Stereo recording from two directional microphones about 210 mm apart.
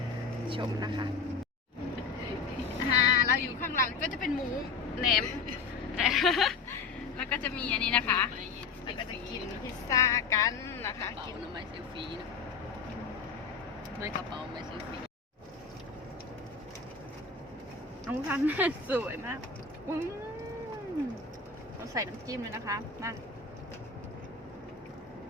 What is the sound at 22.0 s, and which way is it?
Speech, 15° right (ahead or behind).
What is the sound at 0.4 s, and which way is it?
Speech, 20° right (ahead or behind).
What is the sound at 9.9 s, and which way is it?
Speech, 15° left (ahead or behind).